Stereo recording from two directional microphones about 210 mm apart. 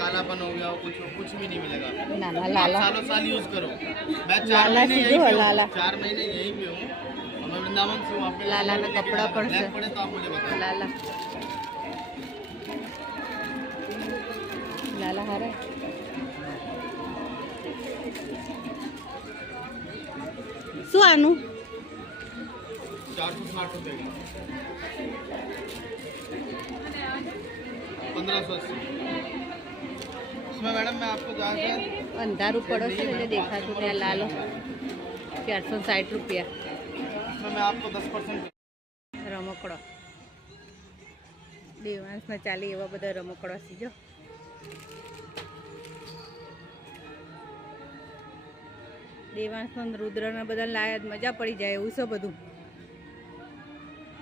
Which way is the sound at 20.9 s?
30° left (ahead or behind).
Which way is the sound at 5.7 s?
25° left (ahead or behind).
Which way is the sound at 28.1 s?
30° left (ahead or behind).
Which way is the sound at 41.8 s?
15° left (ahead or behind).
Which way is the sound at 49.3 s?
5° left (ahead or behind).